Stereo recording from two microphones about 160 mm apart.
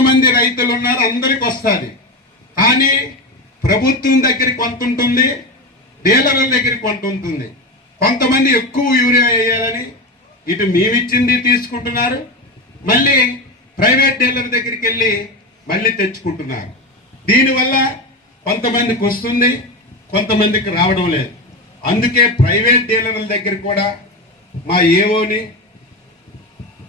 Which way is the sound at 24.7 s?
70° left (ahead or behind).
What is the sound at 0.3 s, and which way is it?
A man's voice, 65° left (ahead or behind).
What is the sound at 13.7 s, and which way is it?
A man's voice, 60° left (ahead or behind).